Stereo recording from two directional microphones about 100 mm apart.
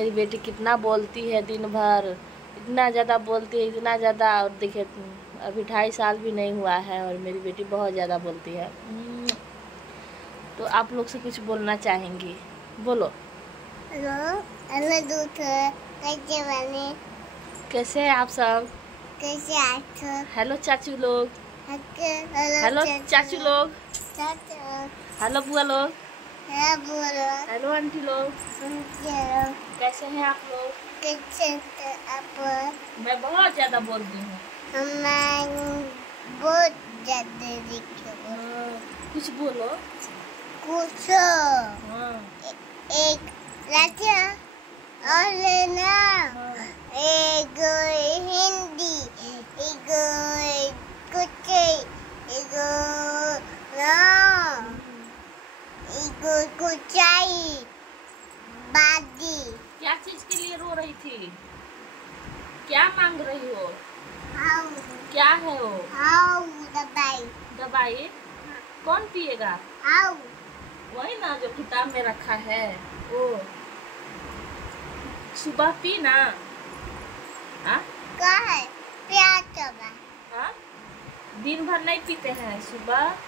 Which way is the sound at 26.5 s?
50° left (ahead or behind).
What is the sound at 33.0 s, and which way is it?
Speech, 45° right (ahead or behind).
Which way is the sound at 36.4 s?
30° left (ahead or behind).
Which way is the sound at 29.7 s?
40° right (ahead or behind).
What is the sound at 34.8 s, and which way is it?
Child singing, 40° left (ahead or behind).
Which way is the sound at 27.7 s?
35° right (ahead or behind).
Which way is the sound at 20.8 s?
10° right (ahead or behind).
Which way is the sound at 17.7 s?
5° right (ahead or behind).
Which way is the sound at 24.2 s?
60° left (ahead or behind).